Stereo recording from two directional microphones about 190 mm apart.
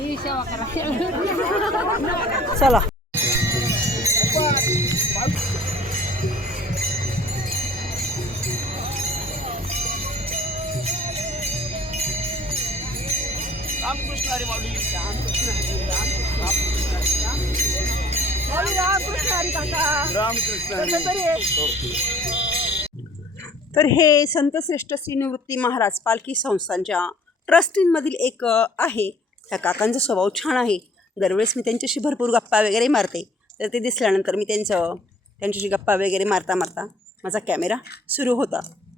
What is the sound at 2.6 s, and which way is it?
Speech, centre (ahead or behind).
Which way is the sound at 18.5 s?
15° right (ahead or behind).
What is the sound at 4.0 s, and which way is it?
Music, 15° right (ahead or behind).